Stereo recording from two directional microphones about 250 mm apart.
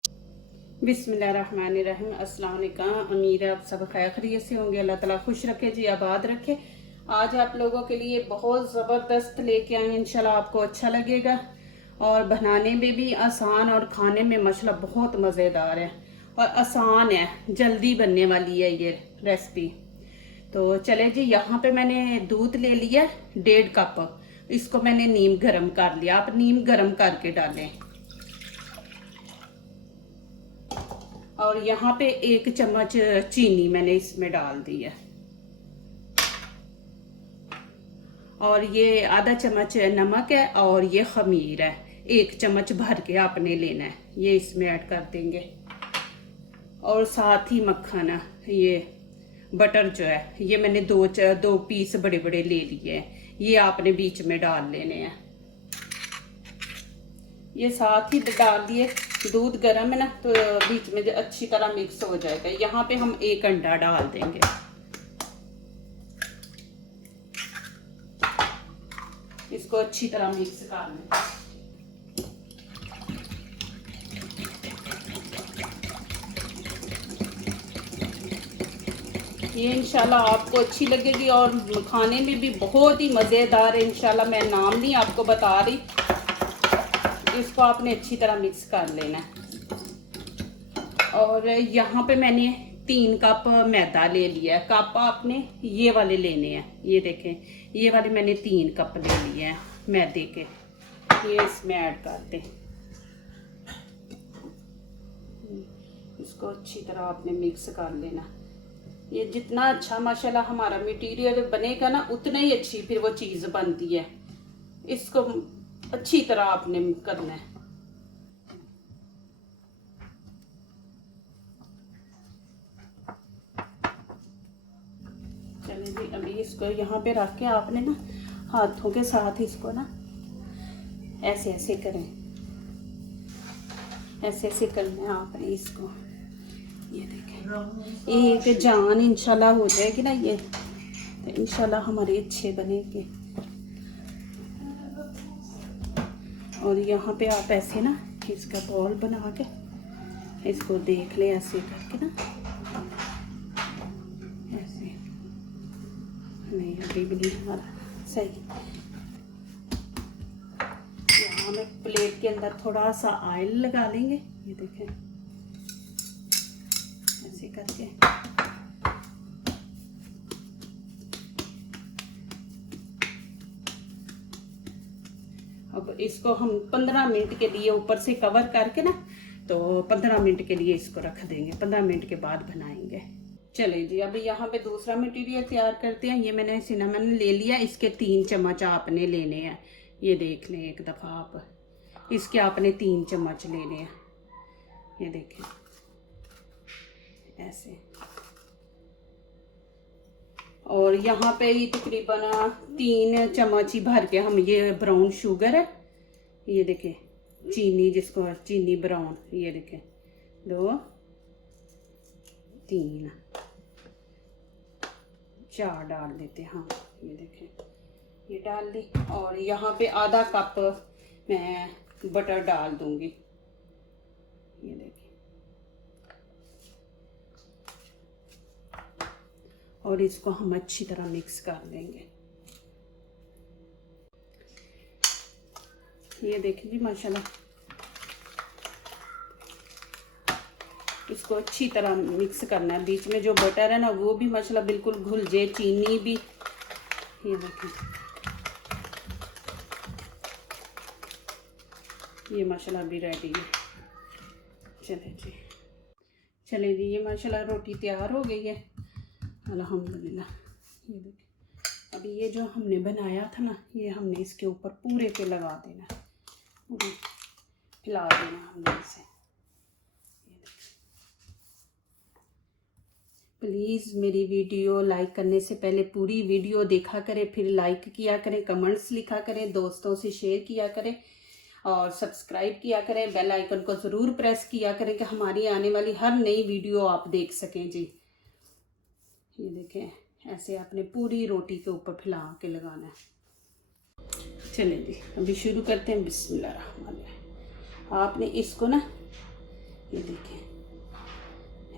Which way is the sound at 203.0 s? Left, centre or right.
Left.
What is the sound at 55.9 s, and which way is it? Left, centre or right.
Coin, centre.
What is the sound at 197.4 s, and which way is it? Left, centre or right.
A woman's voice, left.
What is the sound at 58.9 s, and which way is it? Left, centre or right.
Coin, centre.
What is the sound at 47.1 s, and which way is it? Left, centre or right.
Speech, left.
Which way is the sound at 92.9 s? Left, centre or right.
Left.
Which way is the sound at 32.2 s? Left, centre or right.
Left.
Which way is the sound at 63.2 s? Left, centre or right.
Left.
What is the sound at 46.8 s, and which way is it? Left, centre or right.
Speech, left.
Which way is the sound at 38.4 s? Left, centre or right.
Left.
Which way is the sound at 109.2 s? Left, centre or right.
Centre.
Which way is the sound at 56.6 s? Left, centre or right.
Centre.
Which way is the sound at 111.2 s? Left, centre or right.
Centre.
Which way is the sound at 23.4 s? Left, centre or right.
Left.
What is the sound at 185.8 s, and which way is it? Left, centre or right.
A woman's voice, left.